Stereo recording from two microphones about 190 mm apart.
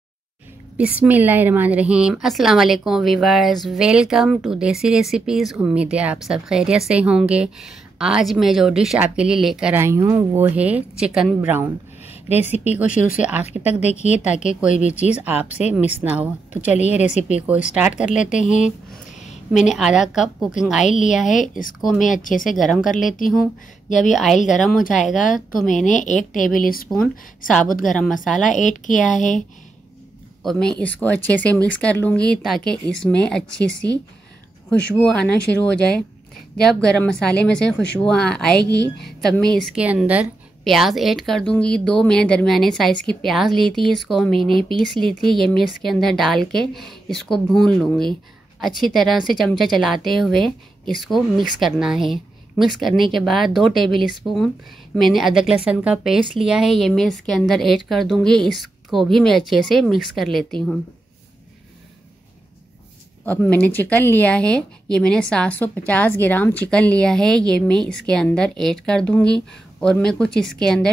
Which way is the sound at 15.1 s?
10° right (ahead or behind).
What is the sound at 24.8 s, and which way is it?
Speech, 45° left (ahead or behind).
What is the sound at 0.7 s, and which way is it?
A woman's voice, 5° right (ahead or behind).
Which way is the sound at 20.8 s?
40° left (ahead or behind).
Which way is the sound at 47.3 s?
5° left (ahead or behind).